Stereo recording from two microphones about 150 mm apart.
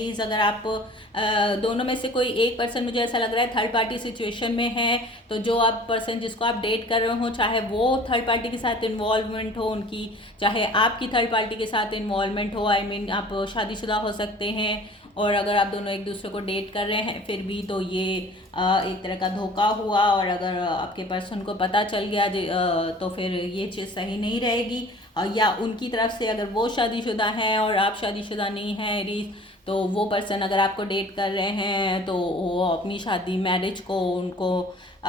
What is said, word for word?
अगर आप आ, दोनों में से कोई एक पर्सन, मुझे ऐसा लग रहा है थर्ड पार्टी सिचुएशन में है, तो जो आप पर्सन जिसको आप डेट कर रहे हो, चाहे वो थर्ड पार्टी के साथ इन्वॉल्वमेंट हो उनकी, चाहे आपकी थर्ड पार्टी के साथ इन्वॉल्वमेंट हो, आई मीन आप शादीशुदा हो सकते हैं और अगर आप दोनों एक दूसरे को डेट कर रहे हैं फिर भी, तो ये आ, एक तरह का धोखा हुआ और अगर आपके पर्सन को पता चल गया तो फिर ये चीज़ सही नहीं रहेगी। या उनकी तरफ से अगर वो शादीशुदा हैं और आप शादीशुदा नहीं हैं रीज, तो वो पर्सन अगर आपको डेट कर रहे हैं तो वो अपनी शादी मैरिज को उनको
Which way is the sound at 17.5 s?
35° left (ahead or behind).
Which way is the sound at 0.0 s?
30° left (ahead or behind).